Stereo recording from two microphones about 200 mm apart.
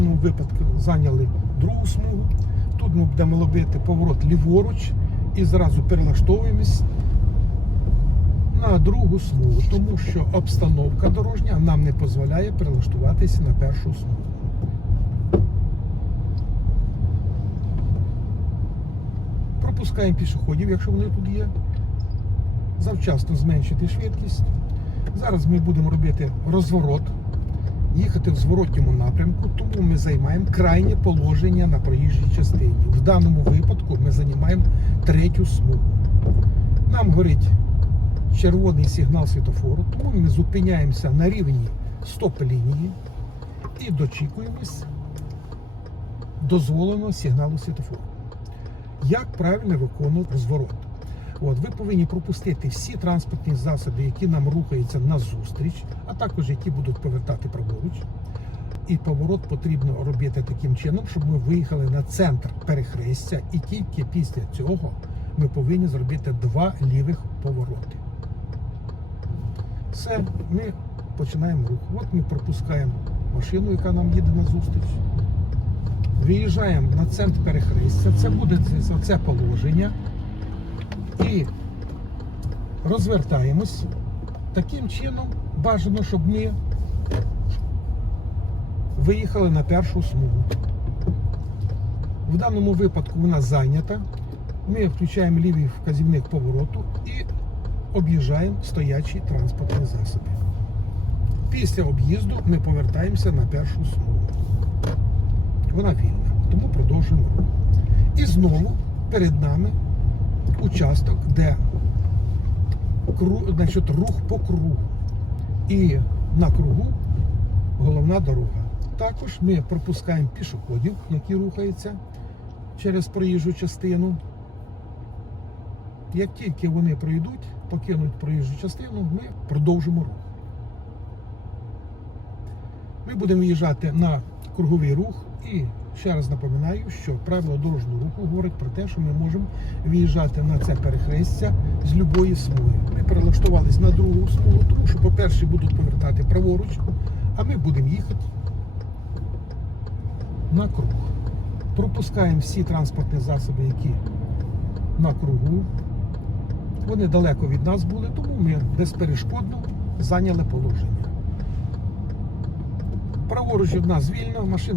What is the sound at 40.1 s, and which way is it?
Speech, 50° right (ahead or behind).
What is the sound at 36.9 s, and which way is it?
Speech, 50° right (ahead or behind).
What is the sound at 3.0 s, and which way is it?
Speech, 50° right (ahead or behind).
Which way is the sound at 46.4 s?
55° right (ahead or behind).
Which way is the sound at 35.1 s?
50° right (ahead or behind).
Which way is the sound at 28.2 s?
50° right (ahead or behind).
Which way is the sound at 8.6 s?
50° right (ahead or behind).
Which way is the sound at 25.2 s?
50° right (ahead or behind).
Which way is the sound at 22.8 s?
55° right (ahead or behind).